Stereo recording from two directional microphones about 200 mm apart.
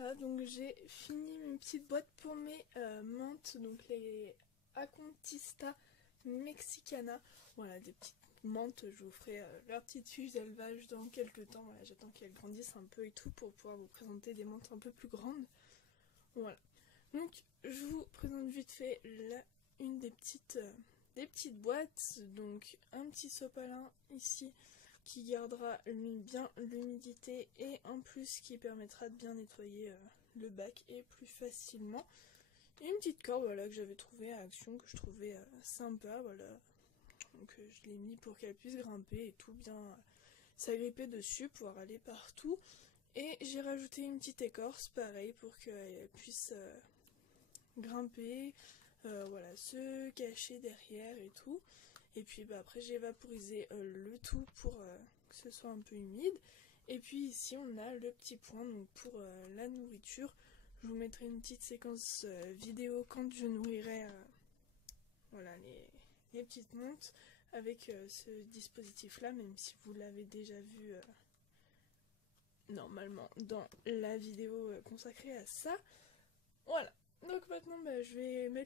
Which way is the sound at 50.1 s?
45° left (ahead or behind).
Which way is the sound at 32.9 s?
45° left (ahead or behind).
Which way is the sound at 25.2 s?
45° left (ahead or behind).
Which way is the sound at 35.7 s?
55° left (ahead or behind).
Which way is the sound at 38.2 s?
45° left (ahead or behind).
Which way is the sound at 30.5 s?
30° left (ahead or behind).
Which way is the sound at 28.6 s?
45° left (ahead or behind).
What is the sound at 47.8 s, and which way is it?
Speech, 45° left (ahead or behind).